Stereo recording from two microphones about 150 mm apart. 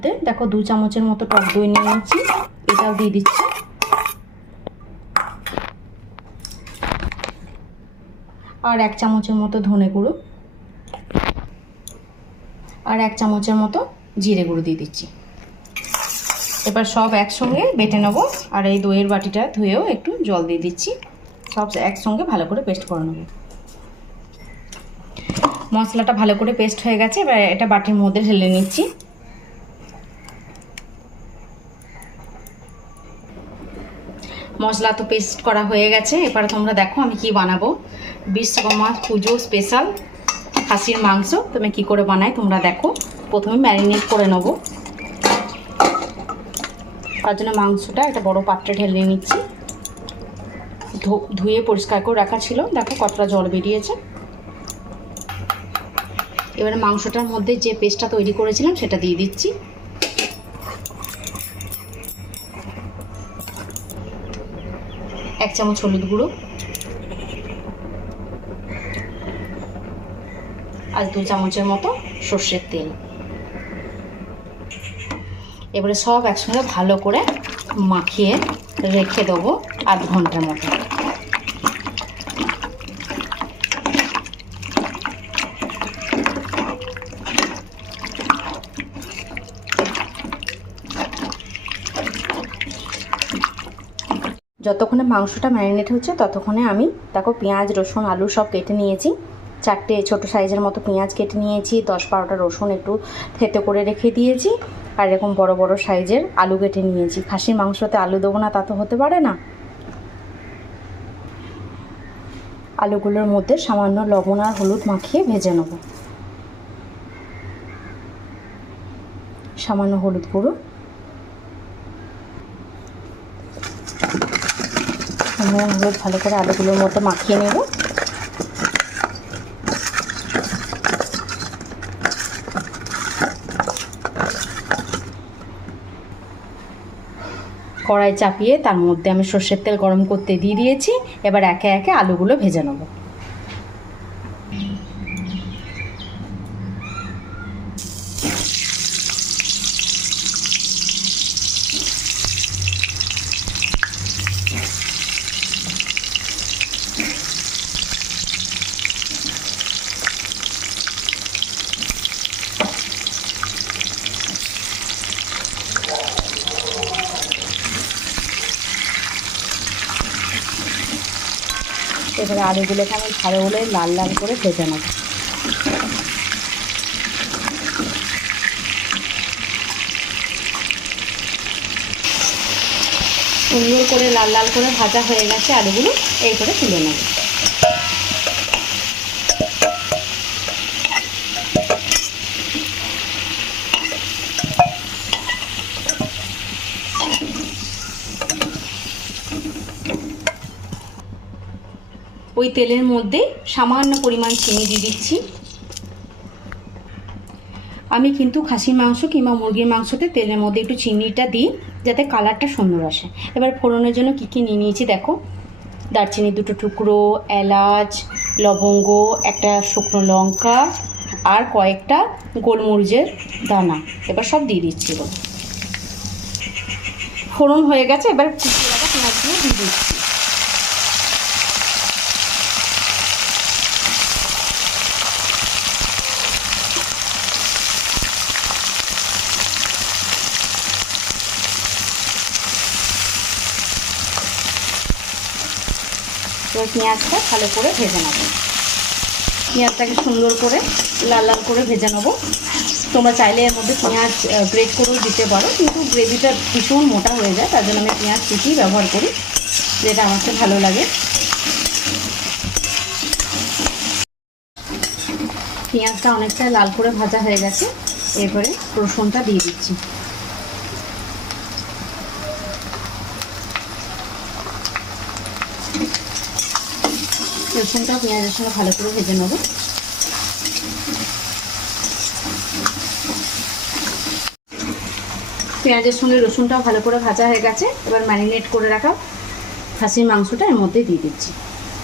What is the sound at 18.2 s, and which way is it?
Speech, 40° right (ahead or behind).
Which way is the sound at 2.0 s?
25° right (ahead or behind).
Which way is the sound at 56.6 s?
30° right (ahead or behind).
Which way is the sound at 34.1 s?
35° right (ahead or behind).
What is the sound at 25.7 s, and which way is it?
A woman's voice, 55° right (ahead or behind).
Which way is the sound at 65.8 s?
25° right (ahead or behind).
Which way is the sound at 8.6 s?
60° right (ahead or behind).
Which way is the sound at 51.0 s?
40° right (ahead or behind).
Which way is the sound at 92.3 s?
Centre (ahead or behind).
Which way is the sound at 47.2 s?
35° right (ahead or behind).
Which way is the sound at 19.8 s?
Centre (ahead or behind).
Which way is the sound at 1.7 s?
40° right (ahead or behind).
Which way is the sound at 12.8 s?
55° right (ahead or behind).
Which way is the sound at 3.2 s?
40° right (ahead or behind).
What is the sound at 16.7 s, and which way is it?
A woman's voice, 40° right (ahead or behind).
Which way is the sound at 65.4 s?
40° right (ahead or behind).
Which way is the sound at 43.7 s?
25° right (ahead or behind).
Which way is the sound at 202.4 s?
40° right (ahead or behind).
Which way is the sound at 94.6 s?
5° left (ahead or behind).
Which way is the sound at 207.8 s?
50° right (ahead or behind).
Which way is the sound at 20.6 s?
35° right (ahead or behind).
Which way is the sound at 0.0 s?
60° right (ahead or behind).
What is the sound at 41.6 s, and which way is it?
A woman's voice, 30° right (ahead or behind).